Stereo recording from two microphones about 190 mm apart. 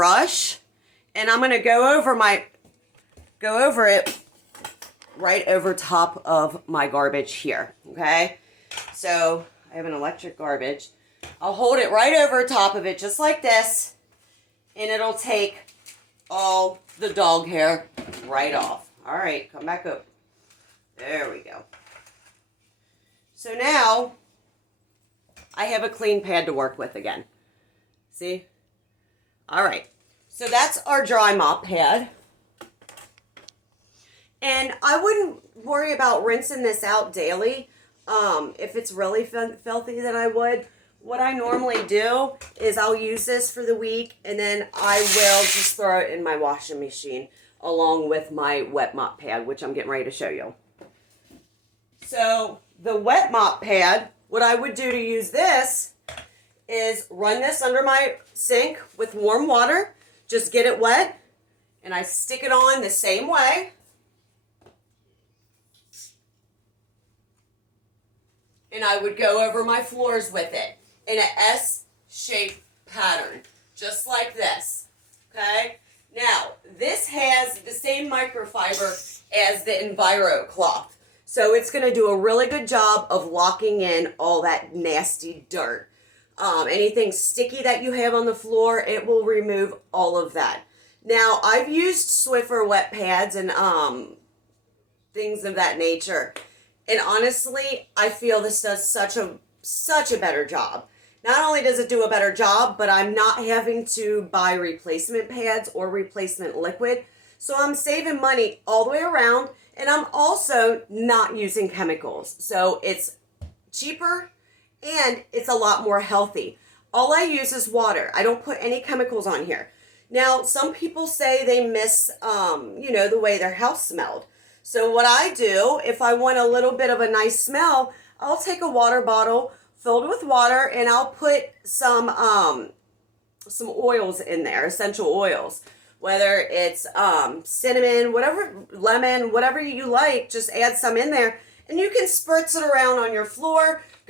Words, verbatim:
brush, and I'm going to go over my, go over it right over top of my garbage here, okay? So I have an electric garbage. I'll hold it right over top of it just like this, and it'll take all the dog hair right off. All right, come back up. There we go. So now I have a clean pad to work with again. See? All right. So that's our dry mop pad. And I wouldn't worry about rinsing this out daily. Um, if it's really filthy, then I would. What I normally do is I'll use this for the week, and then I will just throw it in my washing machine along with my wet mop pad, which I'm getting ready to show you. So the wet mop pad, what I would do to use this is run this under my sink with warm water, just get it wet, and I stick it on the same way. And I would go over my floors with it in an S-shaped pattern, just like this, okay? Now, this has the same microfiber as the Enviro cloth, so it's going to do a really good job of locking in all that nasty dirt. Um, anything sticky that you have on the floor, it will remove all of that. Now, I've used Swiffer wet pads and um, things of that nature, and honestly, I feel this does such a such a better job. Not only does it do a better job, but I'm not having to buy replacement pads or replacement liquid. So I'm saving money all the way around, and I'm also not using chemicals. So it's cheaper and it's a lot more healthy. All I use is water. I don't put any chemicals on here. Now, some people say they miss, um, you know, the way their house smelled. So what I do, if I want a little bit of a nice smell, I'll take a water bottle filled with water, and I'll put some um, some oils in there, essential oils. Whether it's um, cinnamon, whatever, lemon, whatever you like, just add some in there. And you can spritz it around on your floor.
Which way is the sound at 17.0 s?
5° right (ahead or behind).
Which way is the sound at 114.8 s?
15° right (ahead or behind).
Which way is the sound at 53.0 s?
Centre (ahead or behind).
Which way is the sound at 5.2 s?
30° left (ahead or behind).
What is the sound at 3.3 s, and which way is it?
Speech, 10° left (ahead or behind).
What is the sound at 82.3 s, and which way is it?
A woman's voice, 15° right (ahead or behind).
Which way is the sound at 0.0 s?
Centre (ahead or behind).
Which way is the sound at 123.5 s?
15° right (ahead or behind).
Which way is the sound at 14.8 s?
5° right (ahead or behind).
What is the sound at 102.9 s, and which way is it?
Speech, 15° right (ahead or behind).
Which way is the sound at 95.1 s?
15° right (ahead or behind).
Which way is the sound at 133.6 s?
15° right (ahead or behind).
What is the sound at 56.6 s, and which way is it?
Speech, 15° right (ahead or behind).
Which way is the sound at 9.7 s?
5° right (ahead or behind).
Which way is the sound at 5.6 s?
10° left (ahead or behind).